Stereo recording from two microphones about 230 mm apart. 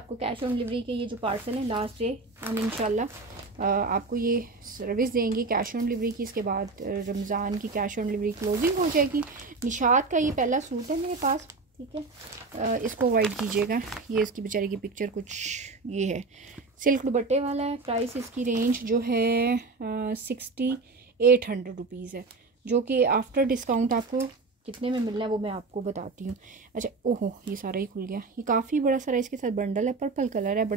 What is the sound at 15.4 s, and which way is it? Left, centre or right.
A woman's voice, right.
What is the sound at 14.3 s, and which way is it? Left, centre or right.
Speech, right.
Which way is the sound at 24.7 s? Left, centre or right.
Right.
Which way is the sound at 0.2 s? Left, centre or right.
Right.